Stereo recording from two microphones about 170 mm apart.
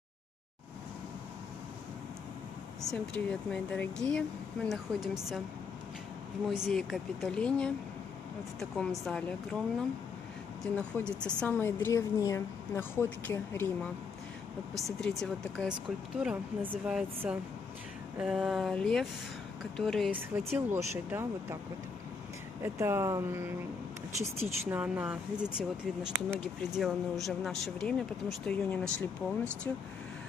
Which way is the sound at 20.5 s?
15° right (ahead or behind).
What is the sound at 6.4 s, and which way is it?
A woman's voice, centre (ahead or behind).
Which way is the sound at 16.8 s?
5° right (ahead or behind).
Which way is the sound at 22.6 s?
15° right (ahead or behind).